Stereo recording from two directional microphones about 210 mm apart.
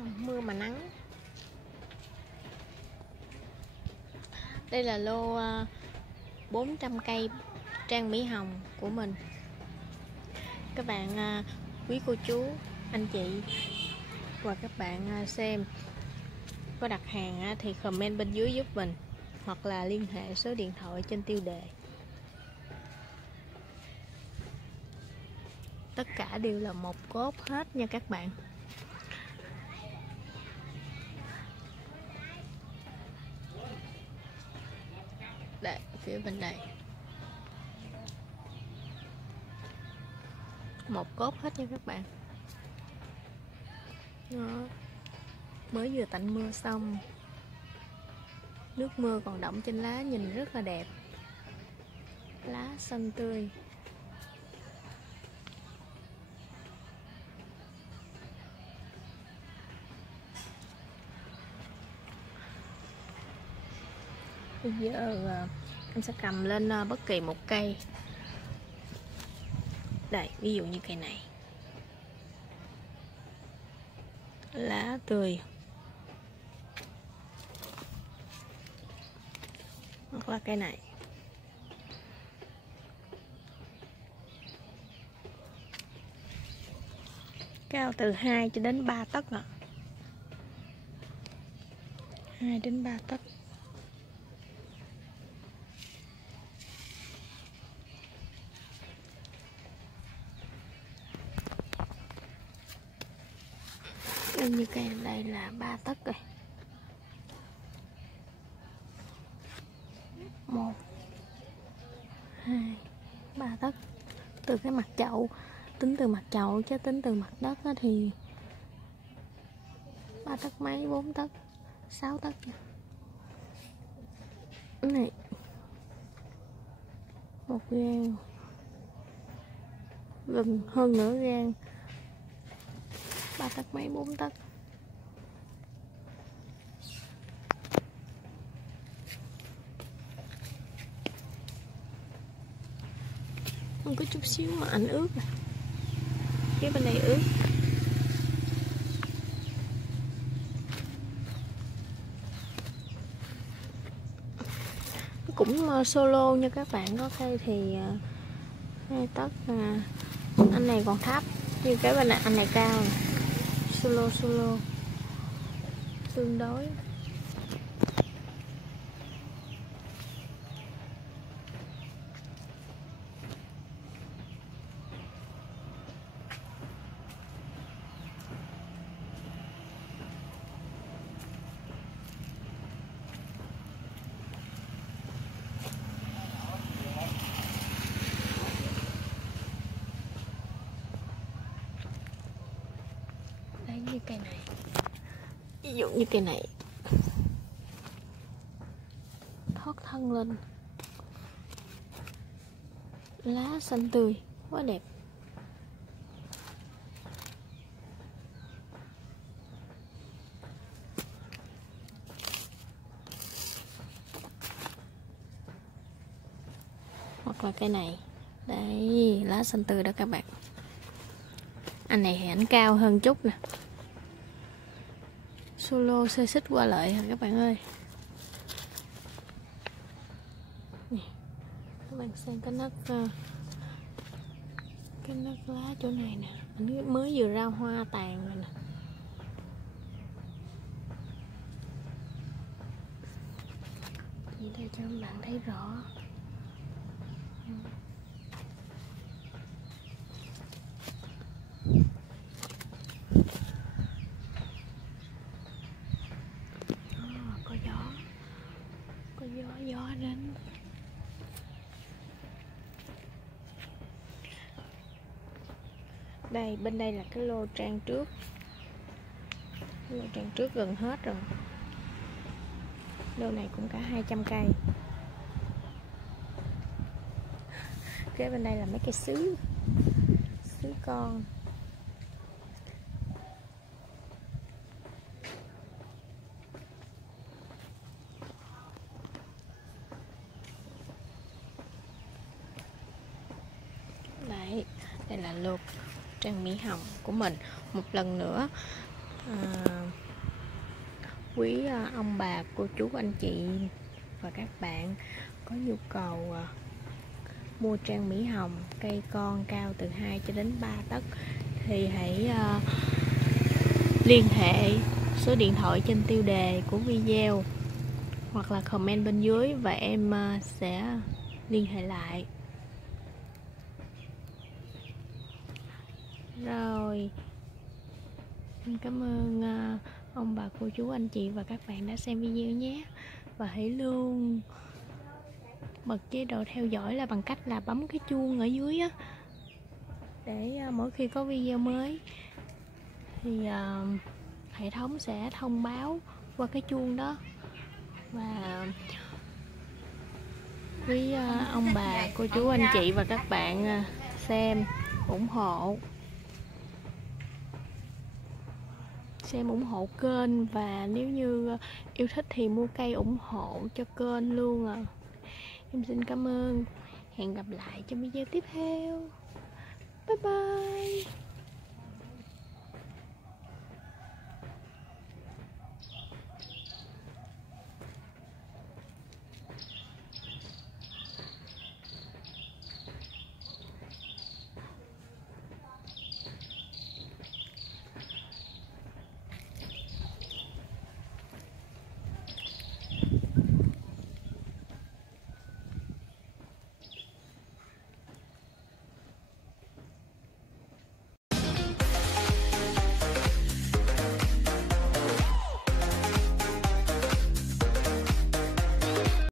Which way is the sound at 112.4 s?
10° right (ahead or behind).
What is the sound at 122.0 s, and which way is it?
A woman's voice, 10° right (ahead or behind).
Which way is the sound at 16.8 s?
5° left (ahead or behind).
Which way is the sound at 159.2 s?
5° right (ahead or behind).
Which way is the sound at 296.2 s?
5° right (ahead or behind).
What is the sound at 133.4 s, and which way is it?
Speech, centre (ahead or behind).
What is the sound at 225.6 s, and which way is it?
A woman's voice, 35° right (ahead or behind).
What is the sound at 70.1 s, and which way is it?
Speech, 5° left (ahead or behind).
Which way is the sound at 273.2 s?
5° right (ahead or behind).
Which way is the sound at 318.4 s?
5° left (ahead or behind).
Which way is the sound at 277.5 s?
10° right (ahead or behind).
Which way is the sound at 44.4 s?
10° right (ahead or behind).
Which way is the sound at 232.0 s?
20° right (ahead or behind).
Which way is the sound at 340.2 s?
15° left (ahead or behind).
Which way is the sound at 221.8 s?
40° right (ahead or behind).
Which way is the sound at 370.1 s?
Centre (ahead or behind).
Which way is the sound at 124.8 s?
10° right (ahead or behind).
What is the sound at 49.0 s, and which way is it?
A woman's voice, 10° right (ahead or behind).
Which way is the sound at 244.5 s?
15° right (ahead or behind).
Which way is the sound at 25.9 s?
Centre (ahead or behind).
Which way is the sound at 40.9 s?
5° right (ahead or behind).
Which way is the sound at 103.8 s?
10° right (ahead or behind).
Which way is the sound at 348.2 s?
Centre (ahead or behind).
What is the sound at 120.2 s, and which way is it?
Speech, 10° right (ahead or behind).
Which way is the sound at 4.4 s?
Centre (ahead or behind).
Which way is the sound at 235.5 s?
25° right (ahead or behind).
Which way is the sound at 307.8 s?
5° left (ahead or behind).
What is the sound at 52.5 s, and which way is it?
A woman's voice, 10° right (ahead or behind).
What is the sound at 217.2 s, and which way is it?
A woman's voice, 25° right (ahead or behind).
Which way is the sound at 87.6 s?
10° left (ahead or behind).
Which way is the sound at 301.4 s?
5° right (ahead or behind).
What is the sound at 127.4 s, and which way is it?
A woman's voice, 10° right (ahead or behind).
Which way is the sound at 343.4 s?
Centre (ahead or behind).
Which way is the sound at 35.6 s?
Centre (ahead or behind).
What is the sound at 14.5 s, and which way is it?
A woman's voice, 5° left (ahead or behind).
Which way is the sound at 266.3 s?
Centre (ahead or behind).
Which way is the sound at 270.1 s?
5° left (ahead or behind).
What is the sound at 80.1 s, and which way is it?
Speech, 10° left (ahead or behind).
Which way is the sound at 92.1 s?
5° right (ahead or behind).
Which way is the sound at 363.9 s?
Centre (ahead or behind).